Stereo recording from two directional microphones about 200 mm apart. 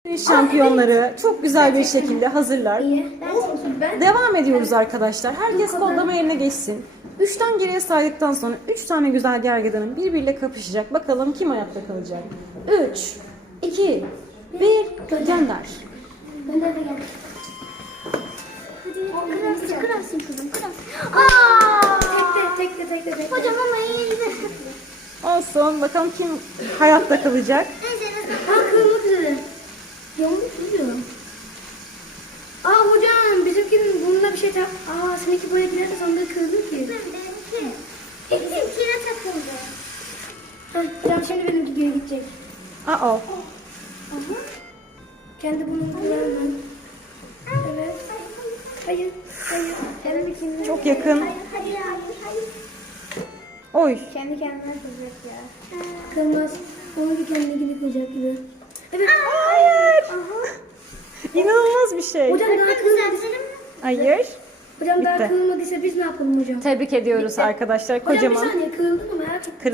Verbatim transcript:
şampiyonları çok güzel bir şekilde hazırlar. Devam ediyoruz arkadaşlar. Herkes kodlama yerine geçsin. üçten geriye saydıktan sonra üç tane güzel gergedanın birbiriyle kapışacak. Bakalım kim hayatta kalacak. üç, iki, bir, gönder. Gönder de gel. Hadi. Kırarsın kızım, kırarsın. Aaa! Tekte, tekte, tekte, tekte. Hocam ama iyiydi. Olsun. Bakalım kim hayatta kalacak. Aa, kırmızı. Yanlış duruyor. Aa hocam, bizimkinin burnuna bir şey tak. Aa, seninki böyle giderse sandığı kırılır ki. Benimki. Bizimkine takıldı. Heh, ya şimdi benimki geri gidecek. Aa. Aha. Kendi burnunu kullanmam. Evet. Hayır, hayır. Benimkinin çok yakın. Hayır, hayır, hayır, hayır. Oy. Kendi kendine kıracak ya. Kırmaz. Onunki kendini kıracak gibi. Evet. Hayır. Aha. İnanılmaz bir şey. Hocam daha kırılmadıysa. Hayır. Hocam daha kırılmadıysa biz ne yapalım hocam? Tebrik ediyoruz Bitti. arkadaşlar. Kocaman. Hocam bir saniye, kırıldı mı merak ettim.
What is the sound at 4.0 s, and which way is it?
A woman's voice, 20° right (ahead or behind).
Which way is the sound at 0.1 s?
15° right (ahead or behind).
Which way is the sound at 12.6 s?
25° right (ahead or behind).